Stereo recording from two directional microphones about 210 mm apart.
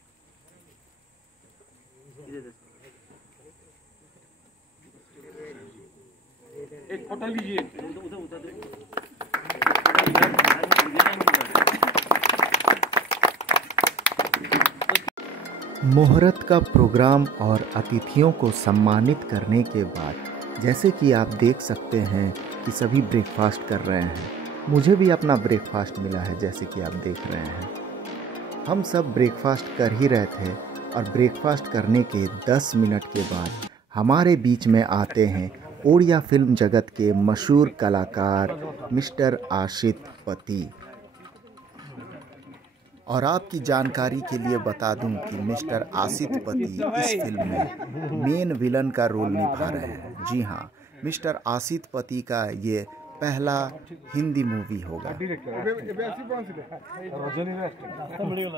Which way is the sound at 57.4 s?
25° right (ahead or behind).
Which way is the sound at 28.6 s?
20° right (ahead or behind).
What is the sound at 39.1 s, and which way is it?
Speech, 20° right (ahead or behind).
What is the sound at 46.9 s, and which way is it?
Speech, 5° left (ahead or behind).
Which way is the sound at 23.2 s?
20° right (ahead or behind).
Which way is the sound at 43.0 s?
20° right (ahead or behind).